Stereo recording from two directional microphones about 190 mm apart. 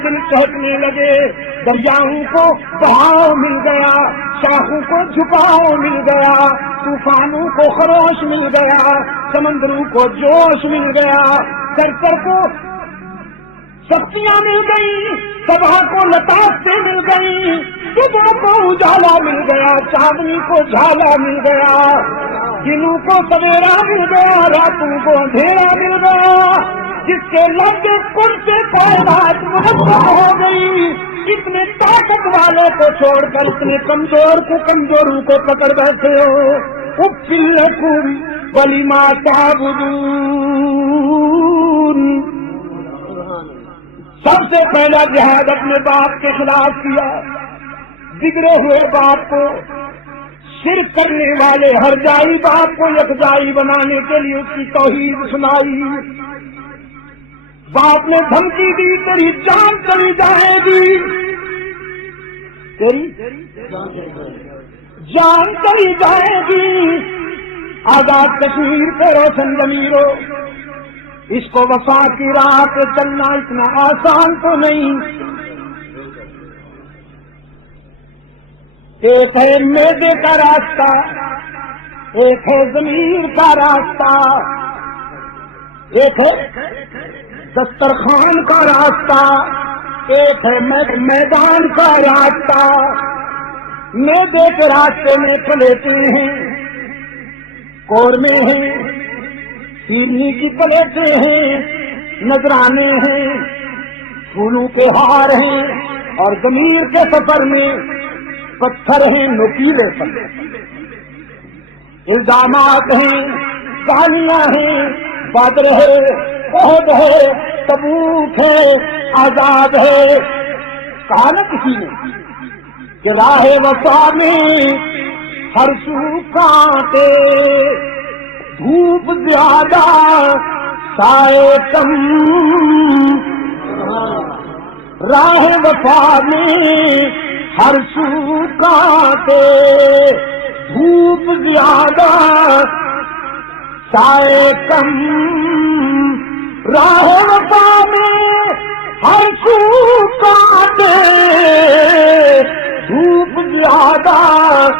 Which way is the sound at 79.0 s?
30° left (ahead or behind).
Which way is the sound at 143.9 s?
25° left (ahead or behind).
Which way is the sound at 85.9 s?
35° left (ahead or behind).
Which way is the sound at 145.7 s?
25° left (ahead or behind).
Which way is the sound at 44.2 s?
30° left (ahead or behind).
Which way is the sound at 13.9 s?
30° left (ahead or behind).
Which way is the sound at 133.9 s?
30° left (ahead or behind).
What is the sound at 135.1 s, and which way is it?
A man's voice, 25° left (ahead or behind).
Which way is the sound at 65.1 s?
30° left (ahead or behind).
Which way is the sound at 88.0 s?
45° left (ahead or behind).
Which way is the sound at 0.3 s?
35° left (ahead or behind).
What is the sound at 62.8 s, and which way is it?
A man's voice, 30° left (ahead or behind).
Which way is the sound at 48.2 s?
40° left (ahead or behind).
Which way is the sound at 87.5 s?
25° left (ahead or behind).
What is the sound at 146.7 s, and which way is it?
A man's voice, 30° left (ahead or behind).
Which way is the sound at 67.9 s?
35° left (ahead or behind).